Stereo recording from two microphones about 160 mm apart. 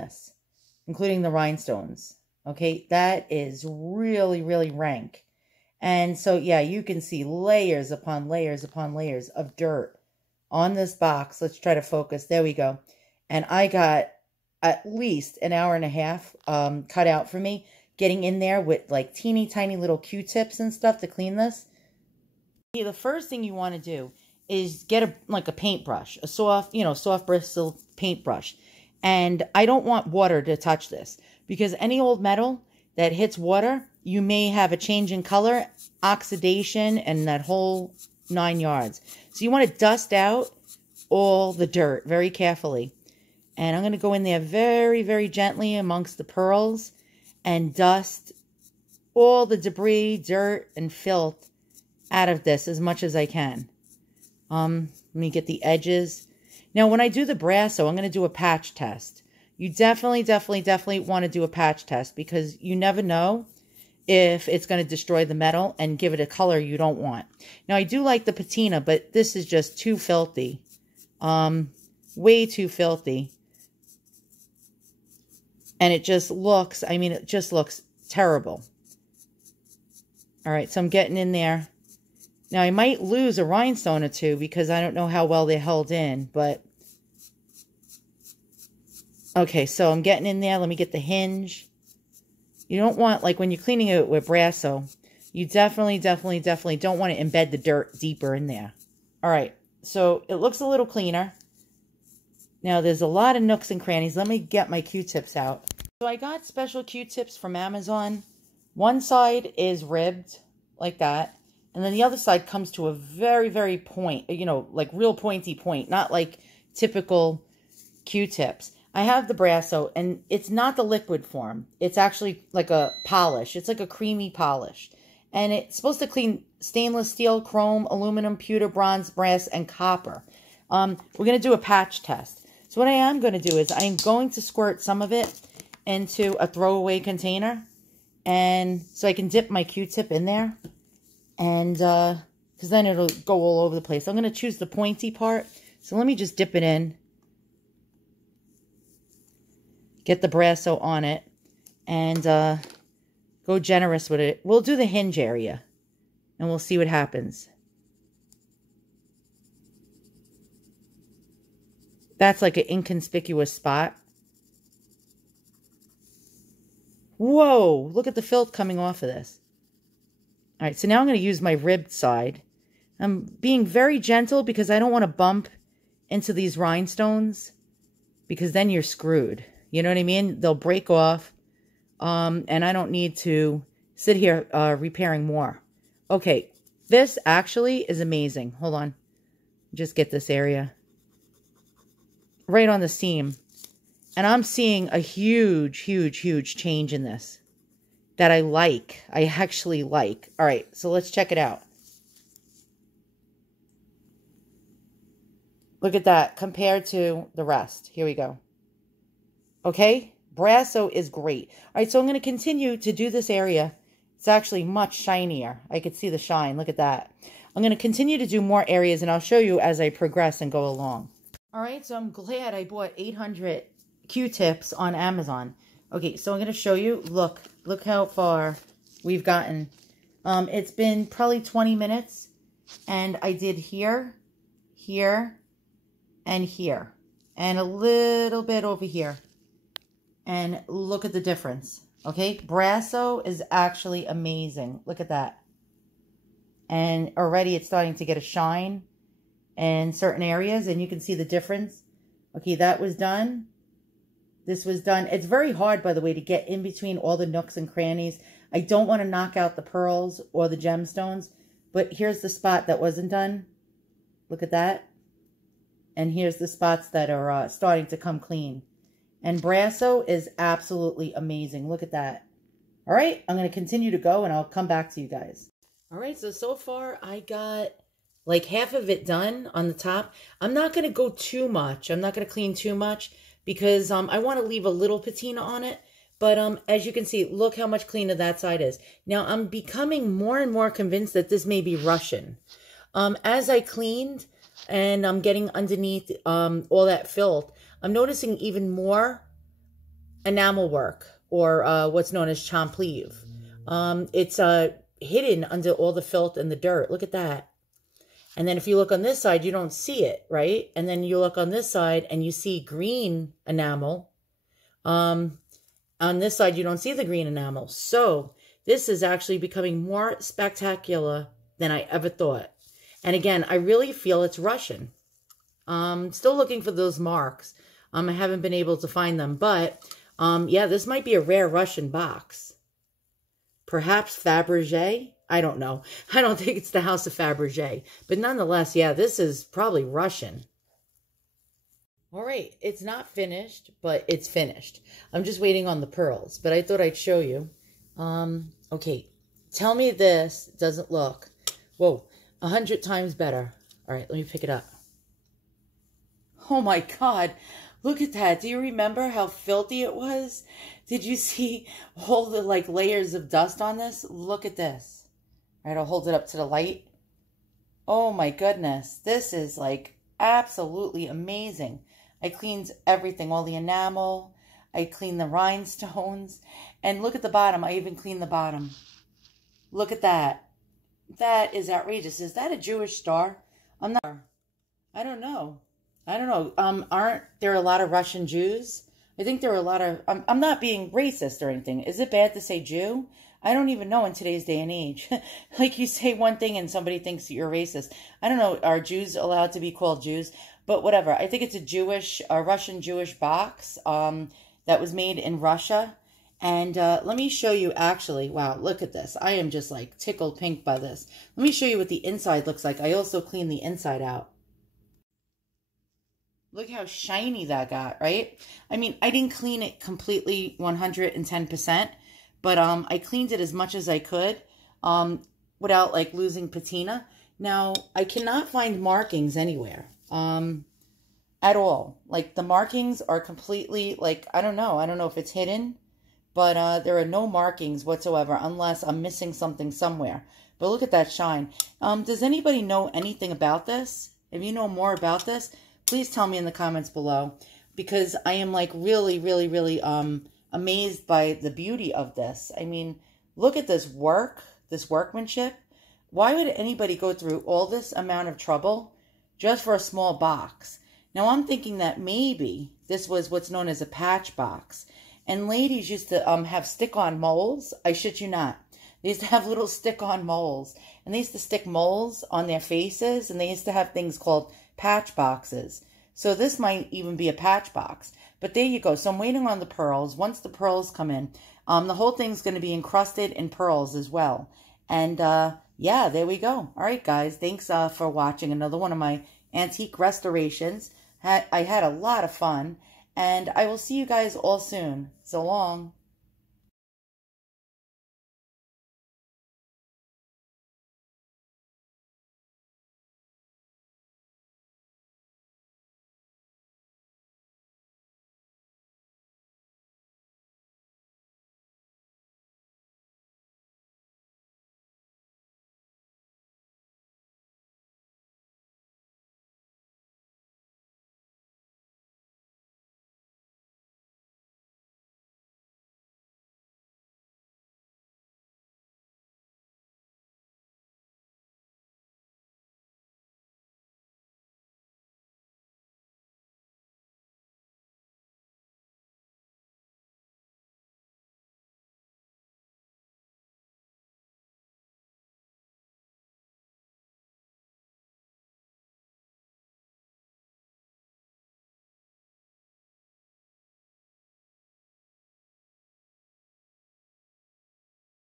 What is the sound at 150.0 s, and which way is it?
Speech, centre (ahead or behind).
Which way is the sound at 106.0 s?
10° right (ahead or behind).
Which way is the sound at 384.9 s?
15° right (ahead or behind).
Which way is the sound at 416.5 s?
5° right (ahead or behind).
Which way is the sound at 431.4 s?
20° right (ahead or behind).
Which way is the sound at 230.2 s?
5° left (ahead or behind).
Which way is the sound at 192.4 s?
10° left (ahead or behind).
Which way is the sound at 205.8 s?
10° left (ahead or behind).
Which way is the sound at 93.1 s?
5° left (ahead or behind).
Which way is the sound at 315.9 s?
Centre (ahead or behind).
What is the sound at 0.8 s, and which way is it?
Speech, centre (ahead or behind).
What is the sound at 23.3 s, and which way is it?
Speech, centre (ahead or behind).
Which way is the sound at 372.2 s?
15° right (ahead or behind).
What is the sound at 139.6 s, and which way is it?
Speech, 15° left (ahead or behind).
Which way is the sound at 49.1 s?
5° left (ahead or behind).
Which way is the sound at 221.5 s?
5° right (ahead or behind).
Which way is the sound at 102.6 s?
5° left (ahead or behind).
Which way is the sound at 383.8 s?
15° right (ahead or behind).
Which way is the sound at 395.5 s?
10° right (ahead or behind).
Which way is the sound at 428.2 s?
25° right (ahead or behind).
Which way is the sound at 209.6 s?
10° left (ahead or behind).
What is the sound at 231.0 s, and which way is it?
Speech, 10° right (ahead or behind).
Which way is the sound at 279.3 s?
5° left (ahead or behind).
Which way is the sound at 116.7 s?
Centre (ahead or behind).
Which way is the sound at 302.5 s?
Centre (ahead or behind).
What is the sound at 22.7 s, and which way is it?
Speech, 10° left (ahead or behind).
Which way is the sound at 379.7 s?
10° right (ahead or behind).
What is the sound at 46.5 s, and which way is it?
Speech, 5° left (ahead or behind).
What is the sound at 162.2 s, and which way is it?
Speech, 5° left (ahead or behind).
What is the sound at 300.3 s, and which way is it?
Speech, centre (ahead or behind).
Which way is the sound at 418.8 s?
30° right (ahead or behind).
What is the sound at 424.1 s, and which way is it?
Speech, 15° right (ahead or behind).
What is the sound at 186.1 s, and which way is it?
Speech, 10° left (ahead or behind).